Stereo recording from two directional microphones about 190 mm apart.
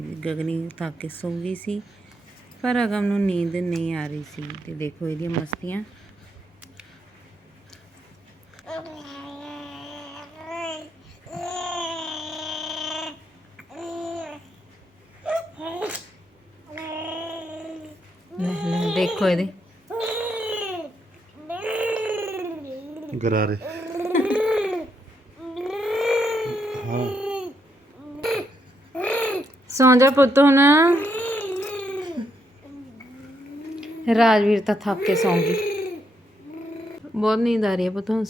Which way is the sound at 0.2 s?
5° left (ahead or behind).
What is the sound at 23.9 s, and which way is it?
Gargling, 10° right (ahead or behind).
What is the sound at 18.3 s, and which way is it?
Livestock, 5° right (ahead or behind).